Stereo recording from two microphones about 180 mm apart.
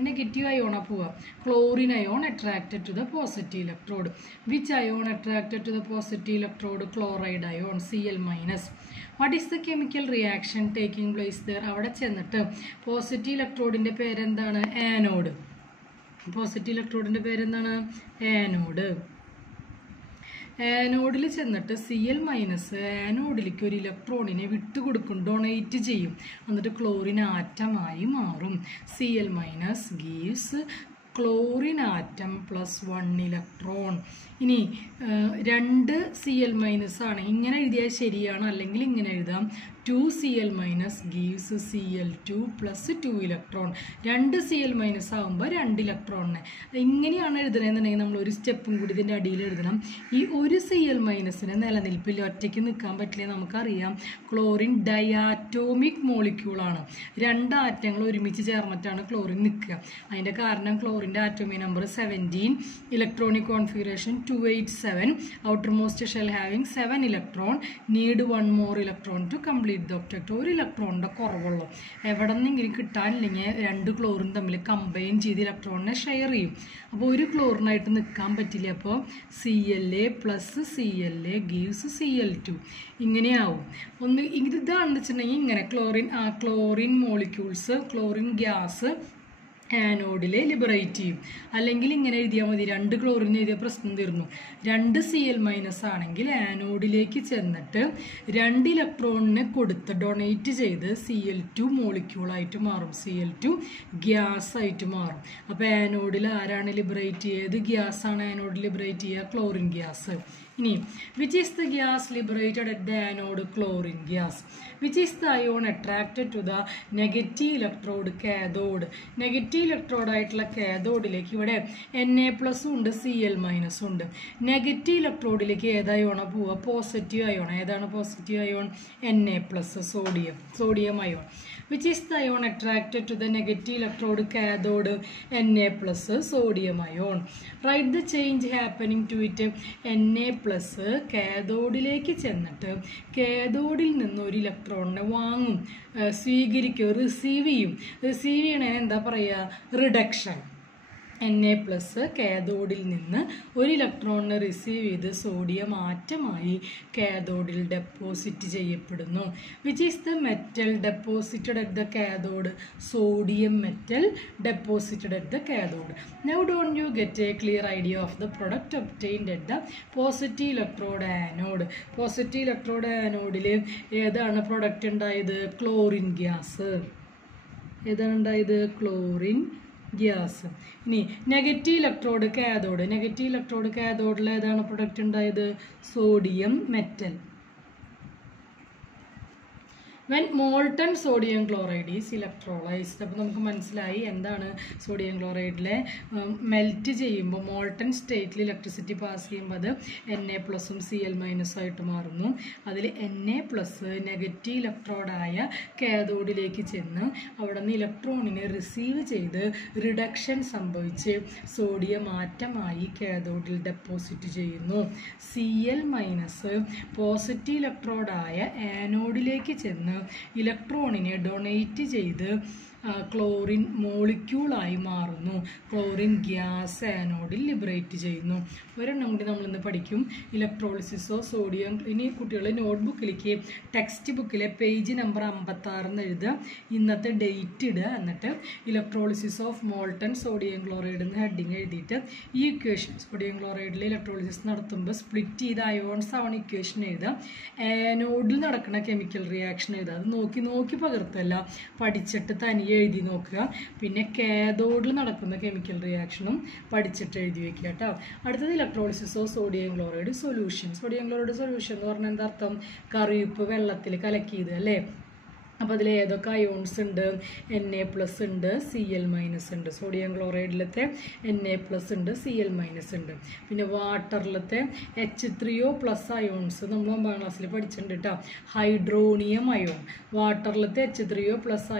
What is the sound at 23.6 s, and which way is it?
A woman's voice, 70° left (ahead or behind).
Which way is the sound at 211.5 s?
70° left (ahead or behind).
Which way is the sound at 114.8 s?
75° left (ahead or behind).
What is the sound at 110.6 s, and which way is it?
A woman's voice, 90° left.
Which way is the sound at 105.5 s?
90° left.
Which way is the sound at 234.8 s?
75° left (ahead or behind).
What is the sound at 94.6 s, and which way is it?
A woman's voice, 80° left.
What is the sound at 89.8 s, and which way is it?
A woman's voice, 90° left.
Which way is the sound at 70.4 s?
80° left.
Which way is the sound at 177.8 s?
80° left.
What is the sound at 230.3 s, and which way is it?
Speech, 90° left.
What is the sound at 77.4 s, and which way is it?
A woman's voice, 80° left.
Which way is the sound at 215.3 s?
80° left.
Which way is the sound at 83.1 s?
80° left.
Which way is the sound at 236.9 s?
85° left.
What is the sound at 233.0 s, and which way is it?
Speech, 85° left.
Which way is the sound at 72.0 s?
85° left.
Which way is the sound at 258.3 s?
75° left (ahead or behind).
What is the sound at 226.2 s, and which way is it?
Speech, 85° left.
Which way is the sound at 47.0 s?
80° left.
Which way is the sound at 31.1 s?
75° left (ahead or behind).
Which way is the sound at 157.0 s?
65° left (ahead or behind).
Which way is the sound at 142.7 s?
90° left.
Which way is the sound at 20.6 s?
70° left (ahead or behind).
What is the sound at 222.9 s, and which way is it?
Speech, 80° left.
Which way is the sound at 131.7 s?
75° left (ahead or behind).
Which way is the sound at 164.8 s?
70° left (ahead or behind).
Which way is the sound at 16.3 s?
75° left (ahead or behind).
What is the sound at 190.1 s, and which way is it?
A woman's voice, 80° left.